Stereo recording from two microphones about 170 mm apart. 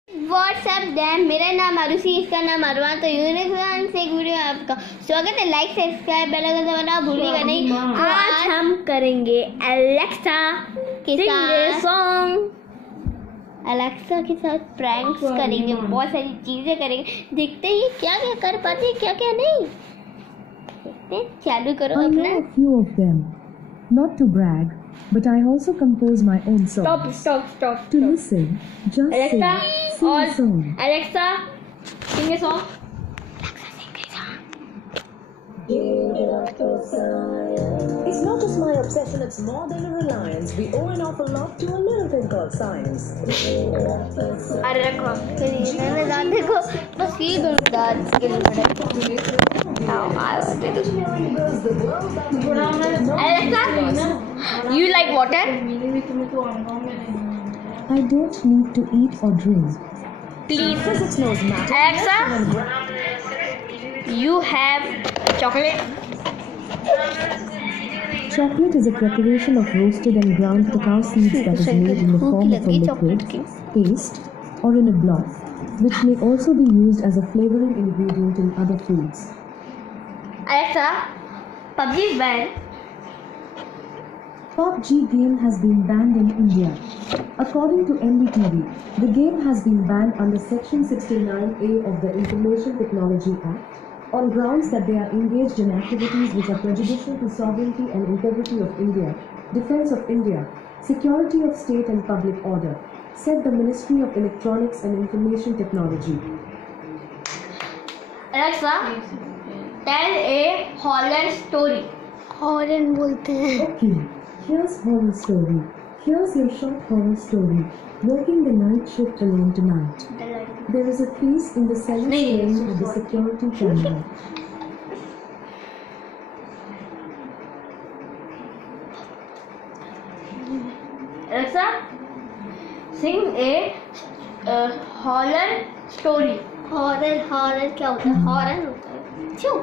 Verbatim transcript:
WhatsApp dam, मेरा नाम आरुषि, इसका नाम अरवान। तो यूनिकॉर्न से एक वीडियो आपका स्वागत है। लाइक सब्सक्राइब बेल आइकन दबाना भूलिएगा नहीं। तो आज हम करेंगे एलेक्सा के साथ सॉन्ग, एलेक्सा के साथ प्रैंक्स करेंगे, बहुत सारी चीजें करेंगे। देखते ही क्या क्या कर पाते हैं, क्या क्या नहीं। देखते चालू करो अपना। Few of them, not to brag, but I also compose my own songs. Stop, stop, stop. To stop. Listen, just Alexa, sing, sing a song. Alexa, sing a song. Alexa, sing a song. It's not just my obsession, it's more than a reliance. We owe an awful lot to a little thing called science. अरे रखो, फिर इन्हें दाद देखो, बस ये दोनों दाद के लिए Alexa, you like water? I don't need to eat or drink. Please, Alexa, you have chocolate? Chocolate is a preparation of roasted and ground cacao seeds that is made in the form of a liquid, paste, or in a block, which may also be used as a flavoring ingredient in other foods. Alexa, P U B G ban. P U B G game has been banned in India. According to N D T V, the game has been banned under Section sixty-nine A of the Information Technology Act on grounds that they are engaged in activities which are prejudicial to sovereignty and integrity of India, defense of India, security of state and public order, said the Ministry of Electronics and Information Technology. Alexa, tell a horror story. Horror बोलते हैं. Okay, here's horror story. Here's your short horror story. Working the night shift alone tonight. There is a face in the cell staring at the security camera. Alexa, sing a uh, horror story. Horror, horror क्या होता है? Horror होता है. क्यों?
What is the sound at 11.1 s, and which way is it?
A child's voice, 20° right (ahead or behind).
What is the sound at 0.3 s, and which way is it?
A child's voice, 10° right (ahead or behind).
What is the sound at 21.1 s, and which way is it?
A woman's voice, 15° right (ahead or behind).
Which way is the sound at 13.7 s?
20° right (ahead or behind).